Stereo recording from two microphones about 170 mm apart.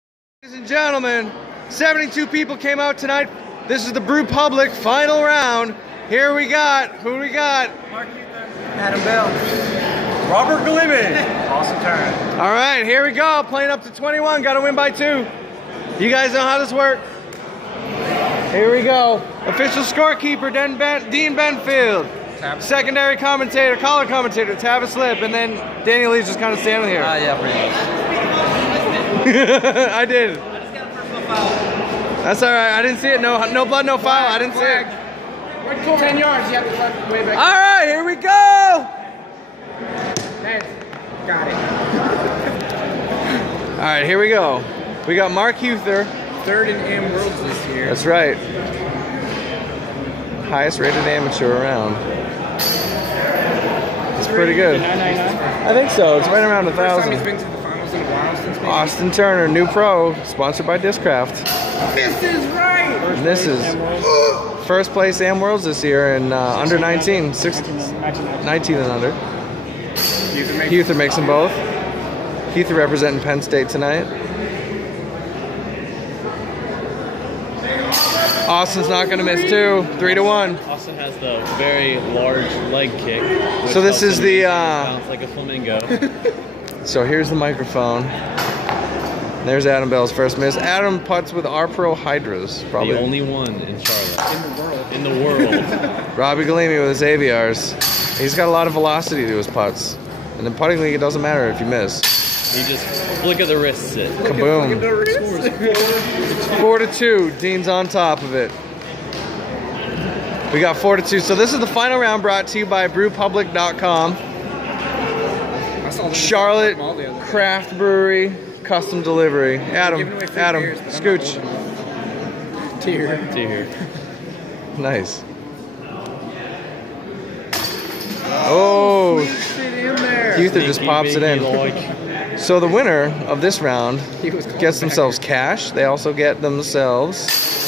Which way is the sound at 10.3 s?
10° right (ahead or behind).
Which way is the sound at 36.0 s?
60° left (ahead or behind).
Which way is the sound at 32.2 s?
5° right (ahead or behind).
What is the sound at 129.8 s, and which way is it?
Music, 80° left.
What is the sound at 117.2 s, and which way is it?
Speech, 10° left (ahead or behind).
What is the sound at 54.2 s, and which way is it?
Speech, 10° right (ahead or behind).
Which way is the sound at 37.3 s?
5° right (ahead or behind).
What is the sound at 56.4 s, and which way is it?
Speech, 10° right (ahead or behind).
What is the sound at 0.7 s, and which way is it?
A man's voice, centre (ahead or behind).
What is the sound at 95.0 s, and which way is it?
Speech, 60° left (ahead or behind).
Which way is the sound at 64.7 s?
5° right (ahead or behind).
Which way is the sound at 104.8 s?
75° left (ahead or behind).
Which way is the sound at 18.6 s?
20° left (ahead or behind).